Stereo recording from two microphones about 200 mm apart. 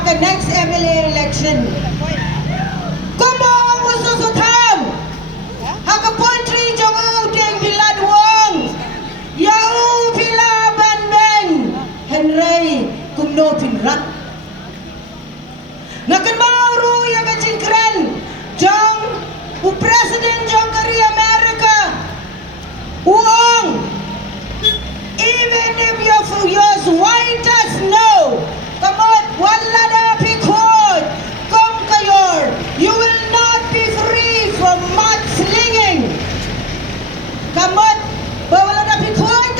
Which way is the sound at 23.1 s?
30° right (ahead or behind).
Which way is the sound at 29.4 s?
20° right (ahead or behind).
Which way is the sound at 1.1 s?
35° right (ahead or behind).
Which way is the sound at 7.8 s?
35° right (ahead or behind).